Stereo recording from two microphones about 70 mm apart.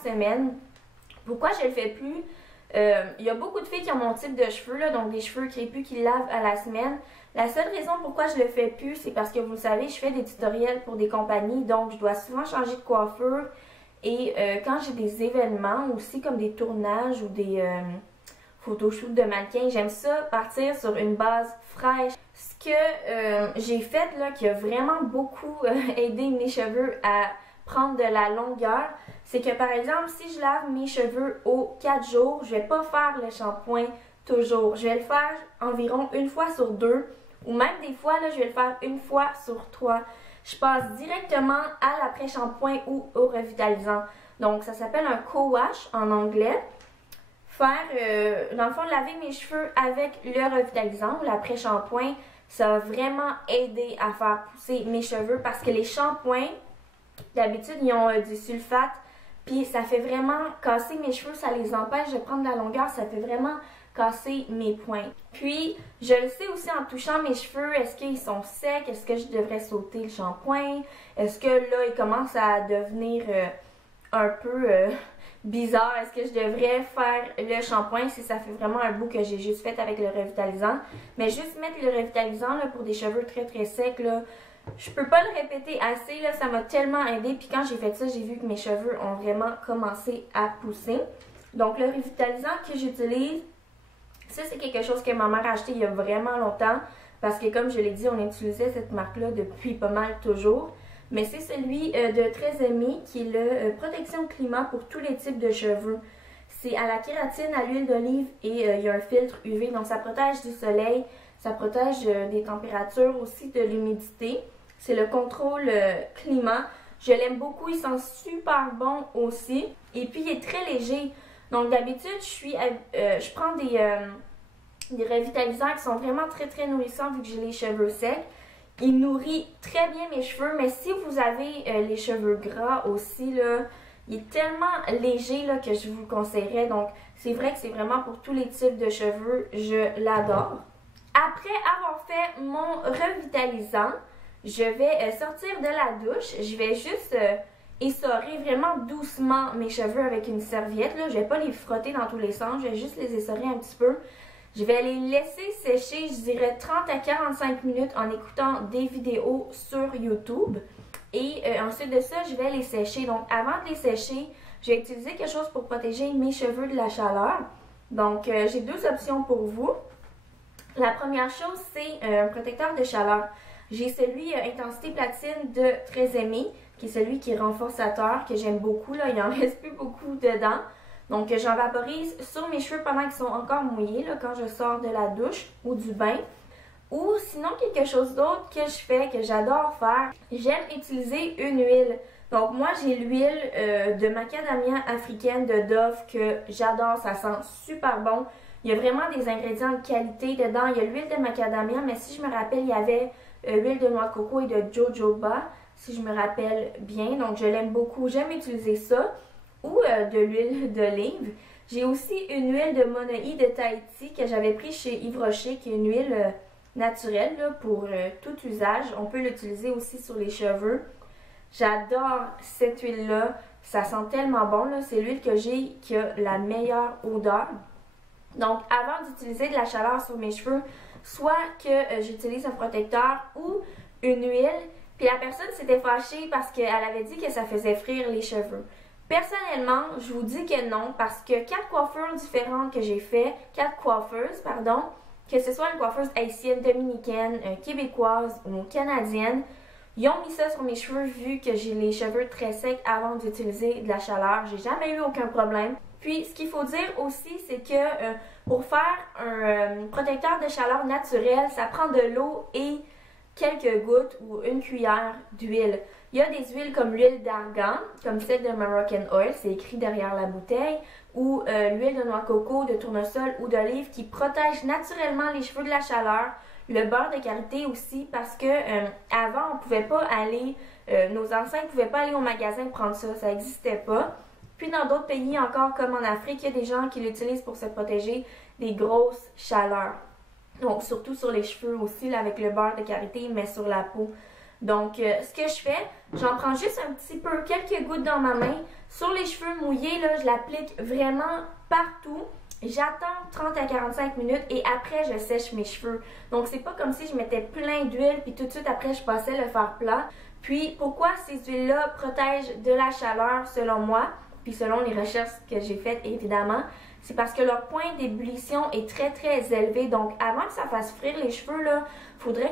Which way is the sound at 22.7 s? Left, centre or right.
Centre.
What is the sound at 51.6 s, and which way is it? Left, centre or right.
A woman's voice, centre.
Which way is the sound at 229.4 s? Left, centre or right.
Centre.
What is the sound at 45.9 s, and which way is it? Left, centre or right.
A woman's voice, centre.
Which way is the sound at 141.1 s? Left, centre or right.
Centre.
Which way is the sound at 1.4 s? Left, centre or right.
Centre.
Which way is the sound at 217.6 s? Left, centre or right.
Centre.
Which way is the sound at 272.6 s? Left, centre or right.
Centre.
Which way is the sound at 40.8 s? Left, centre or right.
Centre.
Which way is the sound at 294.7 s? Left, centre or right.
Centre.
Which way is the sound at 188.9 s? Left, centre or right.
Centre.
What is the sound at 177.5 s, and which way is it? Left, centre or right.
A woman's voice, centre.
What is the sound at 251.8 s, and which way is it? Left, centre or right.
A woman's voice, centre.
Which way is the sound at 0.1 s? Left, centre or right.
Centre.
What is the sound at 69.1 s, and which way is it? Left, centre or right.
A woman's voice, centre.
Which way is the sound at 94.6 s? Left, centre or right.
Centre.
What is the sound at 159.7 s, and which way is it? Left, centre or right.
A woman's voice, centre.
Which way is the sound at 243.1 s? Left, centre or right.
Centre.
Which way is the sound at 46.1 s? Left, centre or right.
Centre.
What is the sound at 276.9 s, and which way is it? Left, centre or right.
A woman's voice, centre.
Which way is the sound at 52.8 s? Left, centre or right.
Centre.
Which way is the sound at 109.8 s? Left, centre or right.
Centre.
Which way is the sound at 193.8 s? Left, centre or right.
Centre.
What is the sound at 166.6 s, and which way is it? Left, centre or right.
A woman's voice, centre.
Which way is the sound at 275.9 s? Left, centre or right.
Centre.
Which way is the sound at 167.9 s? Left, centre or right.
Centre.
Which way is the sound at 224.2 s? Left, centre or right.
Centre.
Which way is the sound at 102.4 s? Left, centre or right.
Centre.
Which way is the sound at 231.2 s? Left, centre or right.
Centre.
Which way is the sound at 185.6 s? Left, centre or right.
Right.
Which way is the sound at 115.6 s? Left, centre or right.
Centre.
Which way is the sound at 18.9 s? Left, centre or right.
Centre.